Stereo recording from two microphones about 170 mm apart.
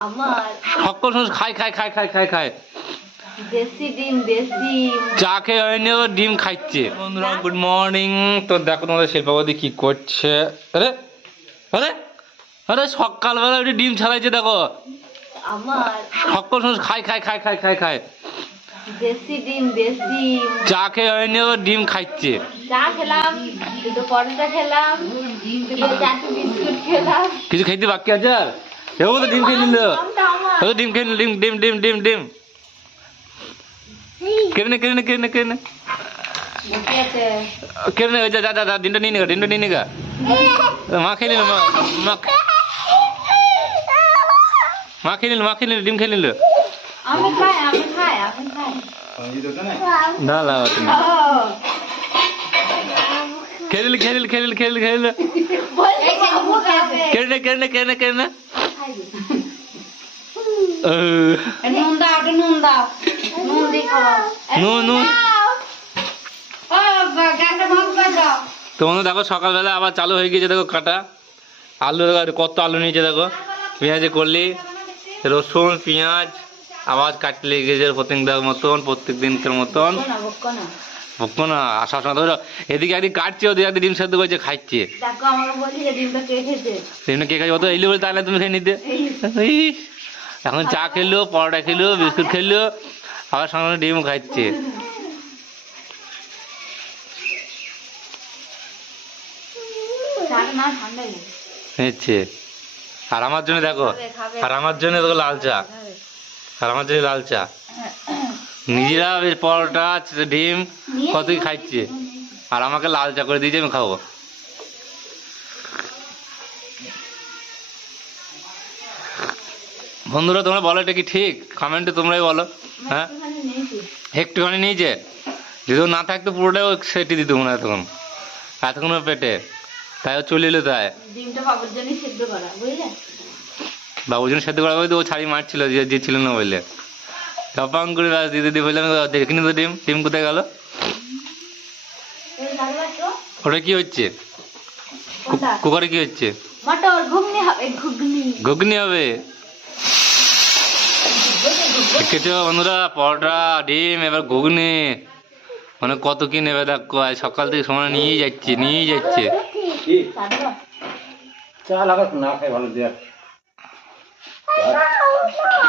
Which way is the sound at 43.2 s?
40° right (ahead or behind).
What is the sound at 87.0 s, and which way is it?
A man's voice, 10° right (ahead or behind).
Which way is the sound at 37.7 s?
5° left (ahead or behind).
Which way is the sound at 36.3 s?
10° left (ahead or behind).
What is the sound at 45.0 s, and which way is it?
A man's voice, centre (ahead or behind).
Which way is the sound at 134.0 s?
5° right (ahead or behind).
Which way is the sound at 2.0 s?
20° left (ahead or behind).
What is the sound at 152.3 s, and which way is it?
A man's voice, 5° right (ahead or behind).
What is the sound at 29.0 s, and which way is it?
Speech, 10° left (ahead or behind).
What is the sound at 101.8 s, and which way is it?
A man's voice, 10° right (ahead or behind).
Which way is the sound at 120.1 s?
5° right (ahead or behind).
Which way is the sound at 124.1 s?
Centre (ahead or behind).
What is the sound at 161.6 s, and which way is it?
Speech, 20° right (ahead or behind).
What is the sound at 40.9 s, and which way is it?
A man's voice, centre (ahead or behind).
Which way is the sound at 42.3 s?
25° right (ahead or behind).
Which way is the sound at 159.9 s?
25° right (ahead or behind).